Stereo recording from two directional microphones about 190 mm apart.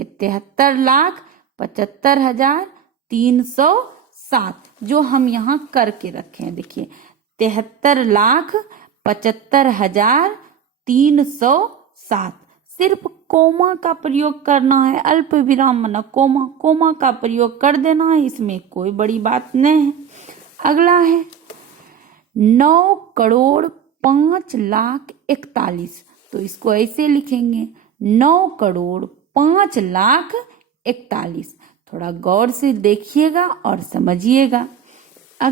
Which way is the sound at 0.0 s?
45° right (ahead or behind).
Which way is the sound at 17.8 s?
40° right (ahead or behind).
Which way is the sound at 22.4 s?
40° right (ahead or behind).